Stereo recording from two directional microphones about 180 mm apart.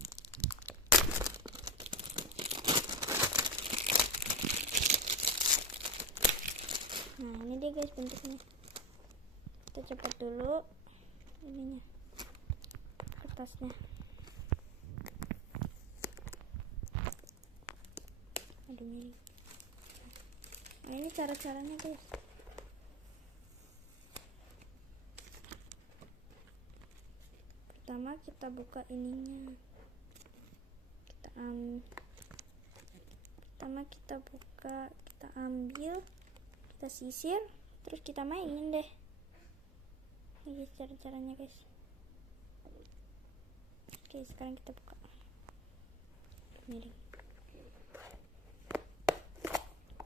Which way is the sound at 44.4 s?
35° right (ahead or behind).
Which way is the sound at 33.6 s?
45° right (ahead or behind).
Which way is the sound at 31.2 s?
45° right (ahead or behind).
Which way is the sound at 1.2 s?
20° right (ahead or behind).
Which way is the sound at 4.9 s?
35° right (ahead or behind).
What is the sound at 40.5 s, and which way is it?
Speech, 40° right (ahead or behind).